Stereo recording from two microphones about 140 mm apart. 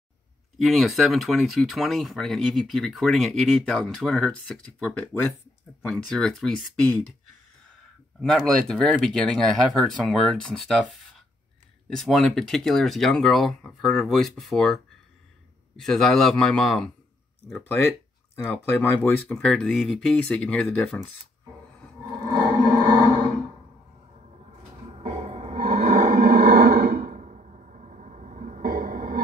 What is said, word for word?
Evening of seven twenty-two twenty, running an E V P recording at eighty-eight thousand two hundred hertz, sixty-four bit width, at zero point zero three speed. I'm not really at the very beginning. I have heard some words and stuff. This one in particular is a young girl. I've heard her voice before. She says, "I love my mom." I'm going to play it, and I'll play my voice compared to the E V P so you can hear the difference.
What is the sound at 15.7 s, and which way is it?
A man's voice, centre (ahead or behind).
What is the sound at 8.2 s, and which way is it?
Speech, 5° left (ahead or behind).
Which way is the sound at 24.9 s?
50° right (ahead or behind).